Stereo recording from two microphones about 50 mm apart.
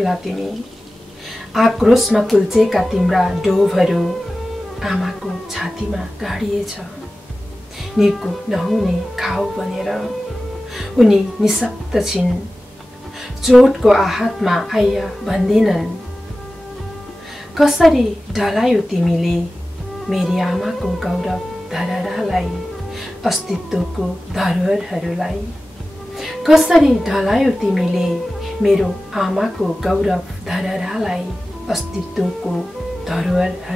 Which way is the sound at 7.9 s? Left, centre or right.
Centre.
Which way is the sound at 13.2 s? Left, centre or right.
Centre.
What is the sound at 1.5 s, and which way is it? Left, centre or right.
Speech, centre.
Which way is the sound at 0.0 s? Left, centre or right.
Centre.